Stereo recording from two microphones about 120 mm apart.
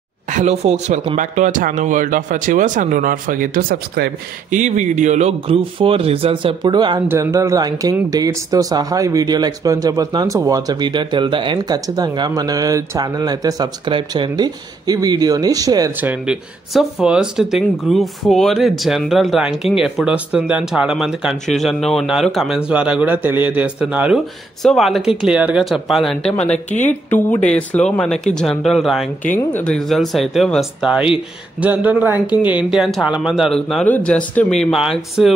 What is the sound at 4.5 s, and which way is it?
Speech, 90° right.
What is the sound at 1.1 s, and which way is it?
Speech, 90° right.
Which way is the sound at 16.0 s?
15° right (ahead or behind).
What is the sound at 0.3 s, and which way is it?
Speech, 80° right.